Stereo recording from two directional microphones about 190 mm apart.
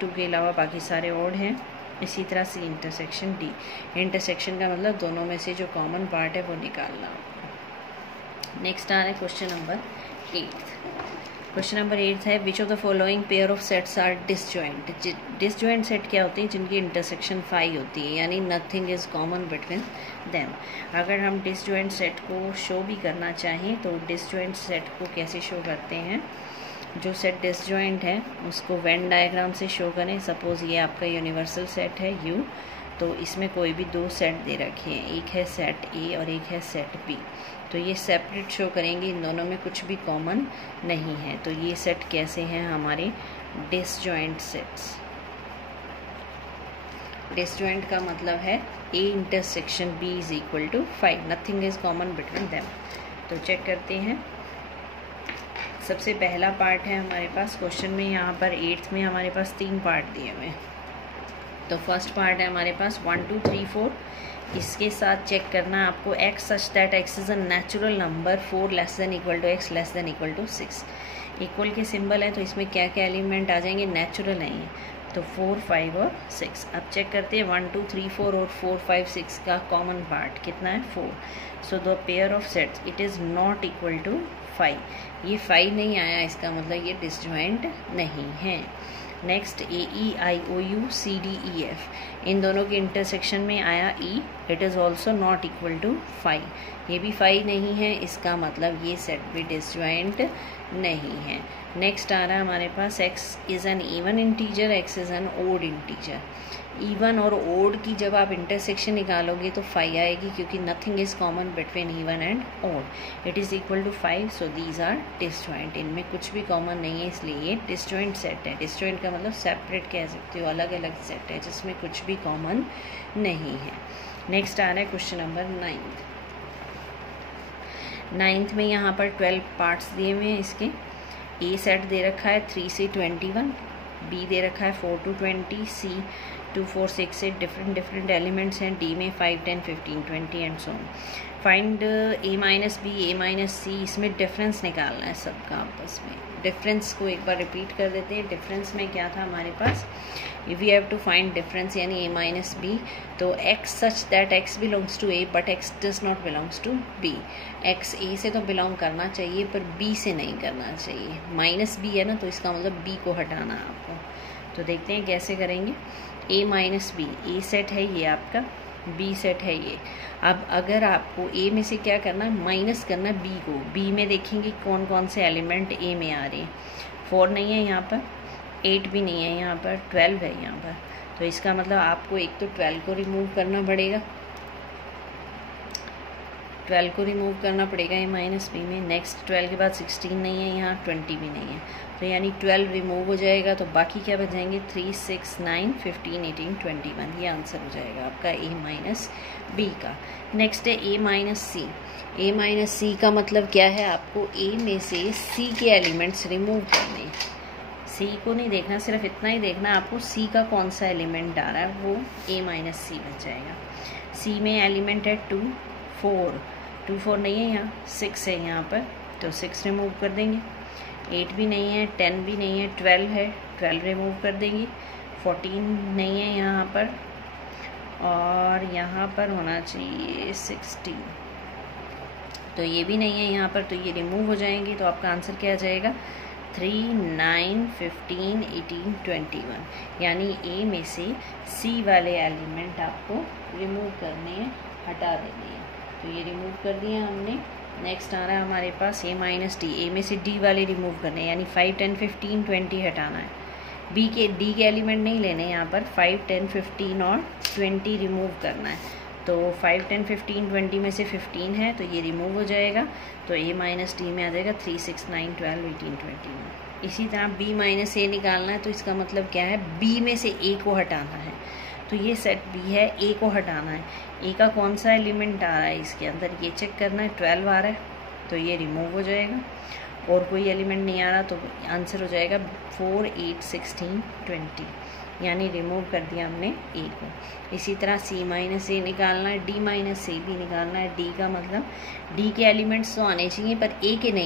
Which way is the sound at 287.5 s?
55° left (ahead or behind).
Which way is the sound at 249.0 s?
55° left (ahead or behind).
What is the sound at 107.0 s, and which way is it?
A woman's voice, 60° left (ahead or behind).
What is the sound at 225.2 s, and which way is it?
Speech, 40° left (ahead or behind).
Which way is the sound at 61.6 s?
55° left (ahead or behind).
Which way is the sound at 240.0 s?
50° left (ahead or behind).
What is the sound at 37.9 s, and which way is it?
Speech, 55° left (ahead or behind).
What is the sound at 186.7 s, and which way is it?
Speech, 55° left (ahead or behind).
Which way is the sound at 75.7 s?
65° left (ahead or behind).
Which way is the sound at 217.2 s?
55° left (ahead or behind).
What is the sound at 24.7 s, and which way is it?
Speech, 55° left (ahead or behind).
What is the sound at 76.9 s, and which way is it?
A woman's voice, 60° left (ahead or behind).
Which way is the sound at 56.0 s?
60° left (ahead or behind).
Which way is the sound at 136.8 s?
60° left (ahead or behind).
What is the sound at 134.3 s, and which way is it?
Speech, 60° left (ahead or behind).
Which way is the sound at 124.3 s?
55° left (ahead or behind).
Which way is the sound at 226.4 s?
60° left (ahead or behind).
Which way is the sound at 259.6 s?
60° left (ahead or behind).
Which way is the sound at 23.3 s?
60° left (ahead or behind).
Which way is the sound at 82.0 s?
60° left (ahead or behind).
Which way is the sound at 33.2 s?
55° left (ahead or behind).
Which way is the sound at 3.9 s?
55° left (ahead or behind).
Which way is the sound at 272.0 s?
60° left (ahead or behind).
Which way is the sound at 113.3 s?
55° left (ahead or behind).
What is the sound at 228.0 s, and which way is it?
Speech, 60° left (ahead or behind).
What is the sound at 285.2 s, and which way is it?
A woman's voice, 55° left (ahead or behind).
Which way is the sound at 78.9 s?
55° left (ahead or behind).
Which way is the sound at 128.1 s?
60° left (ahead or behind).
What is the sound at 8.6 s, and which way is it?
Speech, 60° left (ahead or behind).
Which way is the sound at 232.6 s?
60° left (ahead or behind).